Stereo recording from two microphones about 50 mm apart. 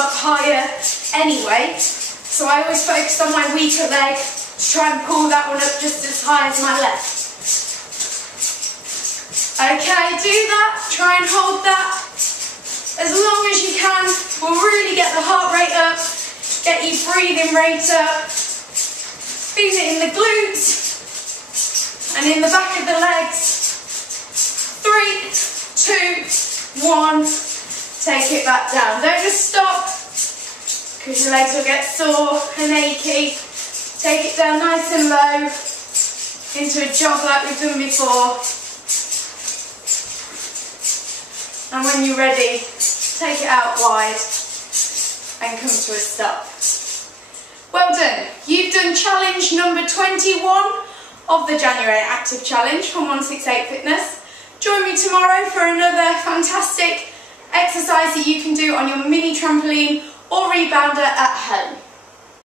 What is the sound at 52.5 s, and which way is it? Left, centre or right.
A woman's voice, centre.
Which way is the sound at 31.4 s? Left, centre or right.
Centre.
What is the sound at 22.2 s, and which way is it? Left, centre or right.
A woman's voice, centre.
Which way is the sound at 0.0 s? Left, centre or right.
Centre.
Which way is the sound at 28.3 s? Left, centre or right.
Centre.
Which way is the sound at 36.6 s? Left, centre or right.
Centre.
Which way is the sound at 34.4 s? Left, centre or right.
Centre.